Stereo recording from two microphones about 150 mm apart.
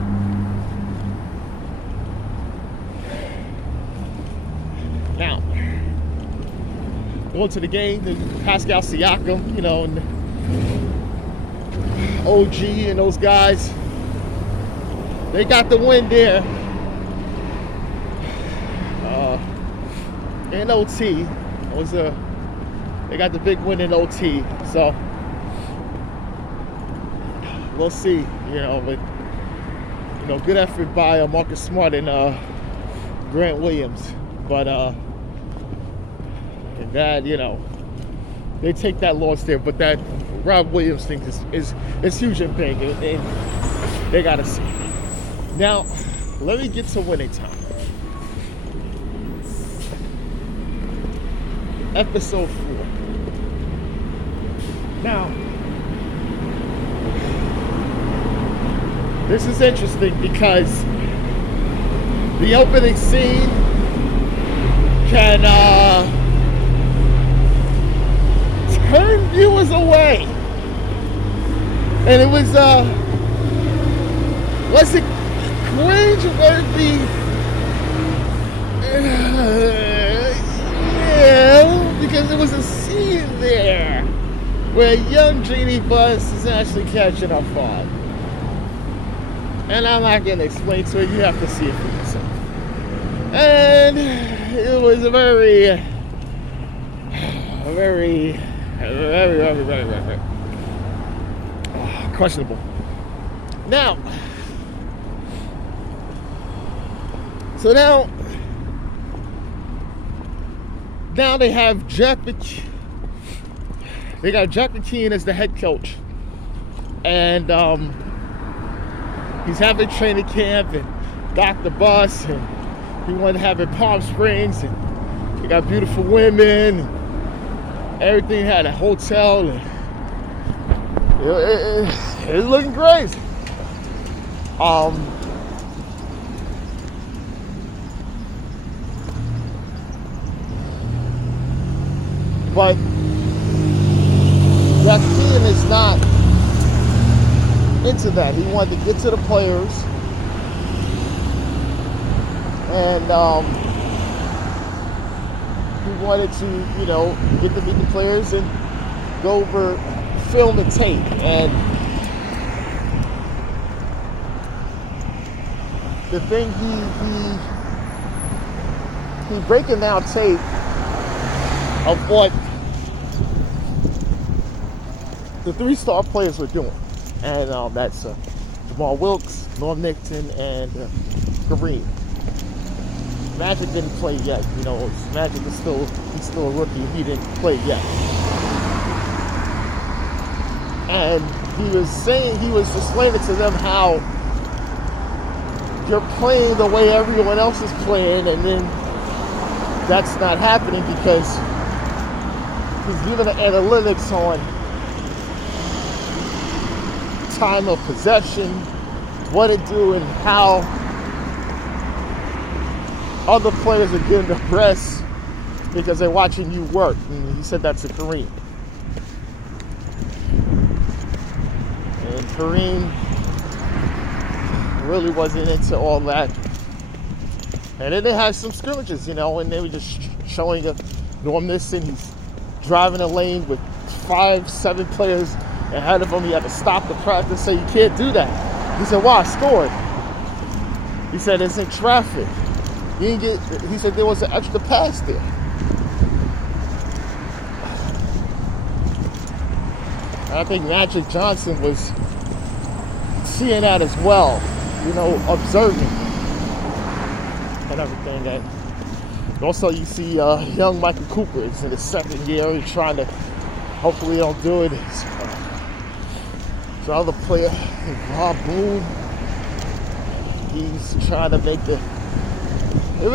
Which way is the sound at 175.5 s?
35° left (ahead or behind).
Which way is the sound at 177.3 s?
25° left (ahead or behind).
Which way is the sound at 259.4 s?
40° left (ahead or behind).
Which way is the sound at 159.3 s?
30° left (ahead or behind).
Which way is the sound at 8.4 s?
70° left (ahead or behind).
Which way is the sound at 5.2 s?
75° left (ahead or behind).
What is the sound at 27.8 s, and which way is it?
Speech, 70° left (ahead or behind).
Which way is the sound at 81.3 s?
90° left.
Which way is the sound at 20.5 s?
80° left.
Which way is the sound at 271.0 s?
30° left (ahead or behind).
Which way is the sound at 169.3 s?
25° left (ahead or behind).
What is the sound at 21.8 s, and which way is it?
Speech, 90° left.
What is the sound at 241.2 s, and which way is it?
Speech, 15° left (ahead or behind).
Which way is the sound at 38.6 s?
60° left (ahead or behind).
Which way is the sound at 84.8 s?
65° left (ahead or behind).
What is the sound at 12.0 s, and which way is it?
Speech, 75° left (ahead or behind).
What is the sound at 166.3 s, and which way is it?
Speech, 15° left (ahead or behind).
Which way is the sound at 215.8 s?
25° left (ahead or behind).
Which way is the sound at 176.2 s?
40° left (ahead or behind).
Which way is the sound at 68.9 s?
80° left.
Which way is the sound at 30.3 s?
90° left.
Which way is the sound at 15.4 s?
90° left.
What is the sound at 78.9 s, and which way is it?
Vehicle, 70° left (ahead or behind).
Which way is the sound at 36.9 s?
70° left (ahead or behind).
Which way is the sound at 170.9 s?
20° right (ahead or behind).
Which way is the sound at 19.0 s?
90° left.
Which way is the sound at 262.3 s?
35° left (ahead or behind).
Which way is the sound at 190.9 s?
20° left (ahead or behind).